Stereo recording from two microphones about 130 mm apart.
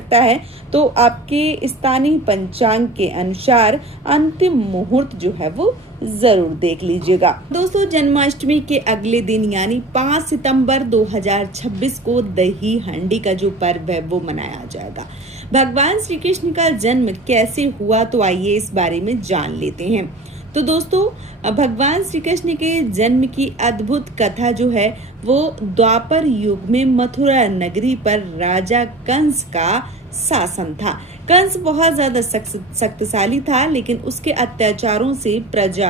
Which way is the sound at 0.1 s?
50° right (ahead or behind).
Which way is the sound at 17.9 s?
60° right (ahead or behind).